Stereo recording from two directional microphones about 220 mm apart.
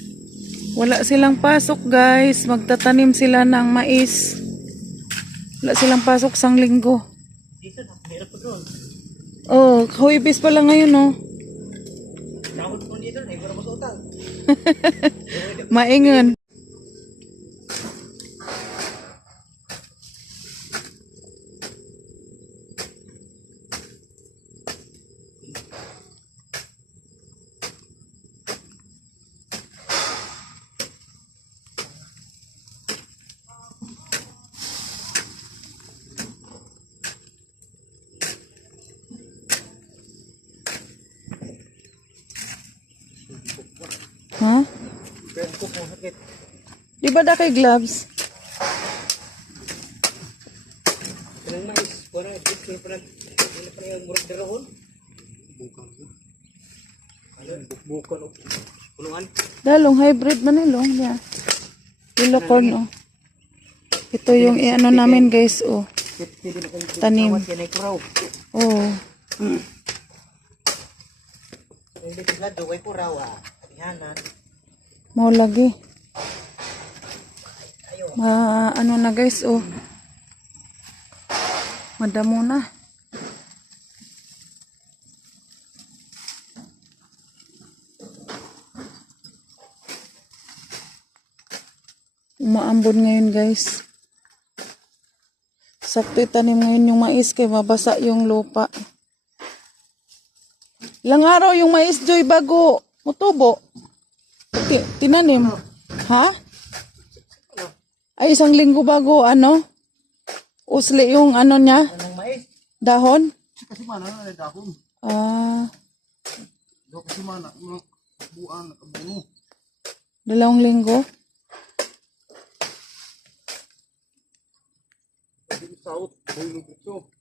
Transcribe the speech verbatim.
Wala silang pasok guys. Magtatanim sila ng mais. Wala silang pasok sang linggo. Oh, Huwebes pa lang ngayon oh. Maingon. Ha? Di ba da kay gloves? Kanang mais, para dito pa nag wala pa yung murag darahon. Bukan. Ano, bukan og punuan. Dalong hybrid man ilong niya. Ilocon oh. Ito yung iano namin guys oh. Tanim. Oh. Hindi tigado way kurawa. Mau lagi. Ma ano na guys oh. Madamo na. Umaambon ngayon guys. Sakto itanim ngayon yung mais kay mabasa yung lupa. Ilang araw yung mais Joy bago mutubo? Tinanim. Ha? Ay isang linggo bago ano? Usli yung ano niya? Dahon? Kasi mana na dahon. Ah. Do kasi mana buwan nakabuno. Dalawang linggo. South,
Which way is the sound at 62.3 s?
25° left (ahead or behind).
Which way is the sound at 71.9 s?
45° left (ahead or behind).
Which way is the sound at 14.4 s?
10° left (ahead or behind).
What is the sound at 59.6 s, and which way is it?
Speech, 30° left (ahead or behind).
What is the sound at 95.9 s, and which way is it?
A woman's voice, 15° left (ahead or behind).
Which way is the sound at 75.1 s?
20° left (ahead or behind).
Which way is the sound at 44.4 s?
25° left (ahead or behind).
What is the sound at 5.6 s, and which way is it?
Speech, 5° left (ahead or behind).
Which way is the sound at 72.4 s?
40° left (ahead or behind).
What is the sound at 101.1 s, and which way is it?
A woman's voice, 25° left (ahead or behind).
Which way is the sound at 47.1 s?
35° left (ahead or behind).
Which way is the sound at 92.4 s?
20° left (ahead or behind).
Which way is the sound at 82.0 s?
5° left (ahead or behind).